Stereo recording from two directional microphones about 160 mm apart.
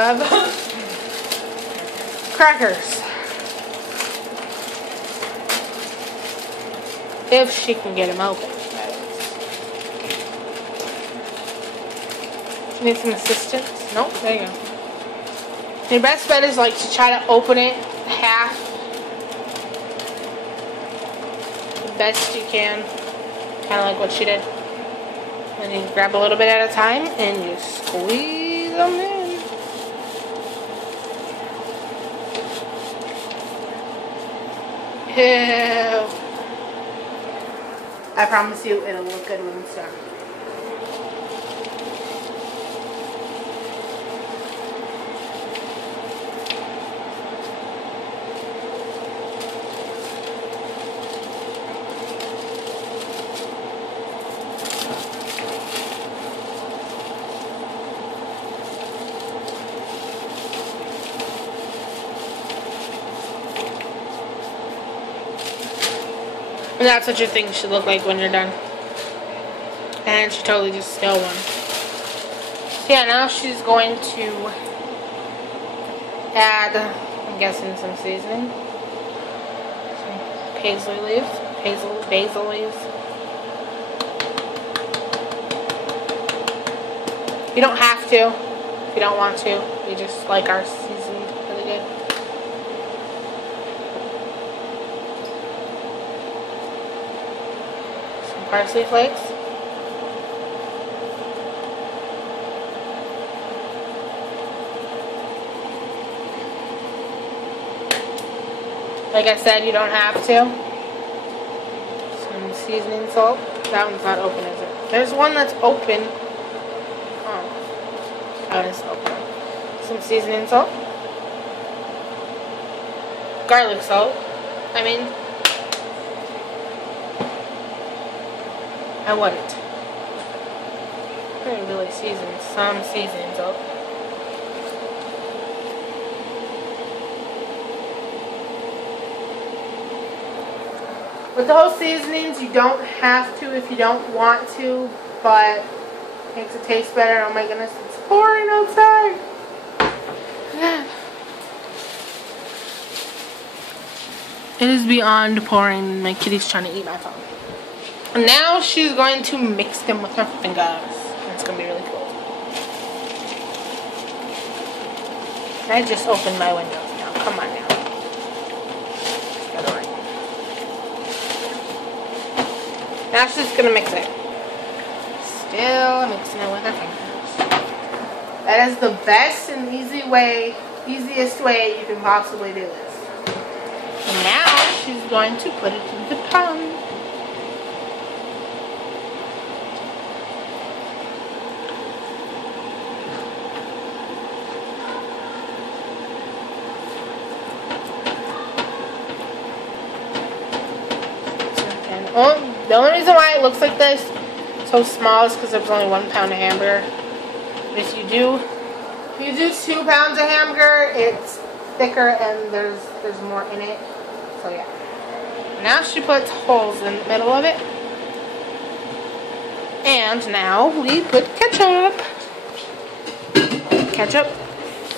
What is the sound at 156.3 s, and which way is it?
A woman's voice, 20° right (ahead or behind).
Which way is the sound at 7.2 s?
15° right (ahead or behind).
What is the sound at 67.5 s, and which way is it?
Speech, centre (ahead or behind).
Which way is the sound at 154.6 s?
10° right (ahead or behind).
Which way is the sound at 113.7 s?
15° right (ahead or behind).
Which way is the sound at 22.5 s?
15° right (ahead or behind).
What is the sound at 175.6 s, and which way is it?
A woman's voice, 10° right (ahead or behind).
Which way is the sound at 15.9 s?
15° right (ahead or behind).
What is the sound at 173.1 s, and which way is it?
A woman's voice, 15° right (ahead or behind).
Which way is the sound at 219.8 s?
15° right (ahead or behind).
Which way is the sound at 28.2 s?
15° right (ahead or behind).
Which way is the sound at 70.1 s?
Centre (ahead or behind).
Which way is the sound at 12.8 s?
20° right (ahead or behind).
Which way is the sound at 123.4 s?
5° right (ahead or behind).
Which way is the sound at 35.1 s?
Centre (ahead or behind).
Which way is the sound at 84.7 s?
25° right (ahead or behind).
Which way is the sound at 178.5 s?
15° right (ahead or behind).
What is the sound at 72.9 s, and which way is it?
A woman's voice, 10° right (ahead or behind).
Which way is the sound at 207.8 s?
20° right (ahead or behind).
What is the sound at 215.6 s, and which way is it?
A woman's voice, 10° right (ahead or behind).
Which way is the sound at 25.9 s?
15° right (ahead or behind).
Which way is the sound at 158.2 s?
5° right (ahead or behind).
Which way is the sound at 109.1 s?
10° right (ahead or behind).